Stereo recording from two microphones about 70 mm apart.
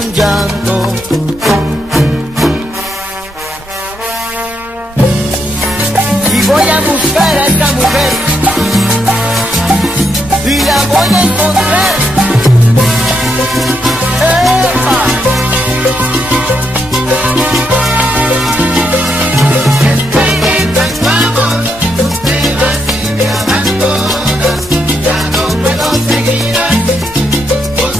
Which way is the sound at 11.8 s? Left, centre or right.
Centre.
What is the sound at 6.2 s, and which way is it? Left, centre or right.
Music, centre.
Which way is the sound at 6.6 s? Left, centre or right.
Centre.